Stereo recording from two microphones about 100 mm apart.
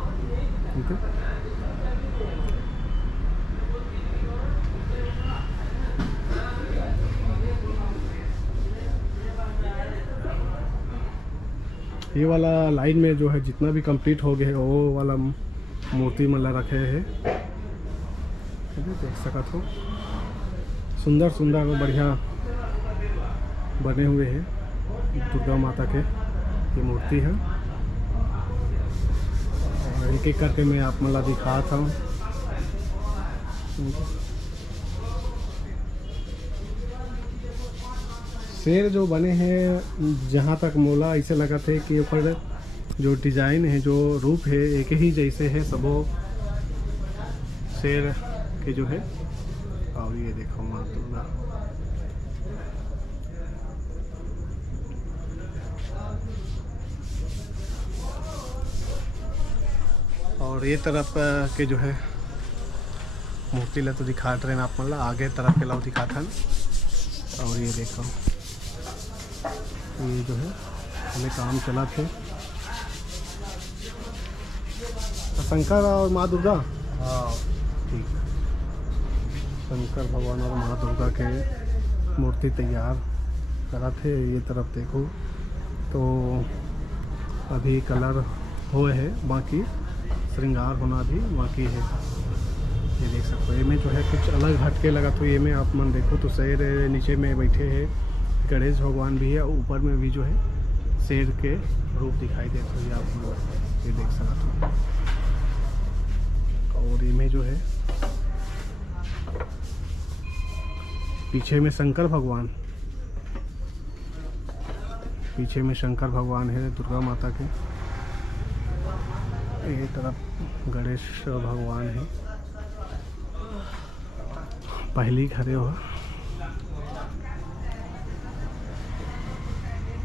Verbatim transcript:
Okay. ये वाला line में जो है जितना भी कंप्लीट हो गया है वो वाला मूर्ति मतलब रखे हैं, देख सकत हो। सुंदर सुंदर और बढ़िया बने हुए हैं दुर्गा माता के ये मूर्ति है। और एक एक करके मैं आप मतलब दिखाता हूँ। शेर जो बने हैं जहाँ तक मोला ऐसे लगा थे कि ऊपर जो डिजाइन है जो रूप है एक ही जैसे है सबो शेर के जो है। और ये देखो माँ दुर्गा, और ये तरफ के जो है मूर्ति ला तो दिखा रहे हैं आप मतलब आगे तरफ के लाओ दिखा था। और ये देखो ये जो है हमें काम चला थे शंकर और माँ दुर्गा। हाँ ठीक, शंकर भगवान और माँ दुर्गा के मूर्ति तैयार करा थे। ये तरफ देखो तो अभी कलर हुए है, बाकी श्रृंगार होना भी बाकी है। ये देख सकते हो ये में जो है कुछ अलग हटके लगा। तो ये में आप मन देखो तो शेर नीचे में बैठे हैं, गणेश भगवान भी है, ऊपर में भी जो है शेर के रूप दिखाई देते हैं आप लोग ये देख सकते हो। और ये में जो है पीछे में शंकर भगवान, पीछे में शंकर भगवान है दुर्गा माता के, ये तरफ गणेश भगवान है। पहली खड़े हो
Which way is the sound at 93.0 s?
5° right (ahead or behind).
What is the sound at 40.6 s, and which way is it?
Rub, 35° right (ahead or behind).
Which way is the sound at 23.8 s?
30° right (ahead or behind).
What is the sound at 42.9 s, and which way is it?
Rub, 35° right (ahead or behind).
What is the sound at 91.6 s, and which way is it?
Speech, 30° right (ahead or behind).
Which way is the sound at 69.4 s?
Centre (ahead or behind).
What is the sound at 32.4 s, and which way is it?
Vehicle, 5° right (ahead or behind).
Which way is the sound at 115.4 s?
30° right (ahead or behind).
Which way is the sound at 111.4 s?
25° right (ahead or behind).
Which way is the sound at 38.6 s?
Centre (ahead or behind).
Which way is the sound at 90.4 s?
25° right (ahead or behind).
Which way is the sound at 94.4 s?
35° right (ahead or behind).